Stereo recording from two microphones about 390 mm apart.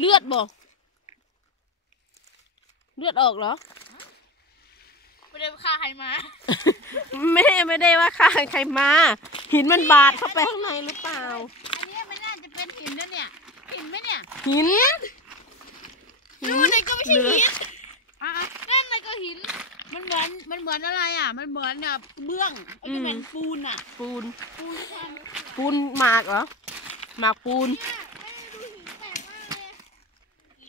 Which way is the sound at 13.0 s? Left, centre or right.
Left.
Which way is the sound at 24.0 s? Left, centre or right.
Centre.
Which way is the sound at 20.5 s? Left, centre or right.
Left.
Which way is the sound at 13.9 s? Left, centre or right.
Left.